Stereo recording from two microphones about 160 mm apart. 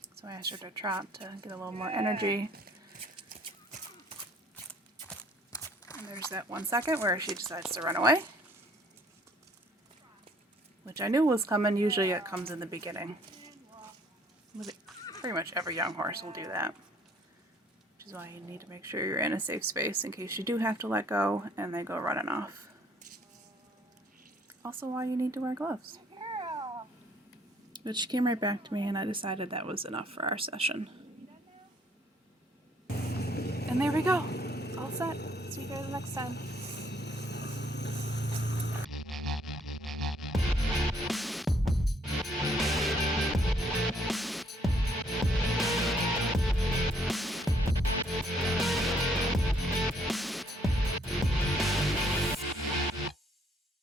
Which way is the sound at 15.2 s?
20° right (ahead or behind).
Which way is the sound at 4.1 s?
35° right (ahead or behind).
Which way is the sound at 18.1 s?
15° right (ahead or behind).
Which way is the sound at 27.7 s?
25° right (ahead or behind).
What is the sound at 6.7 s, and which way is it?
A woman's voice, 20° right (ahead or behind).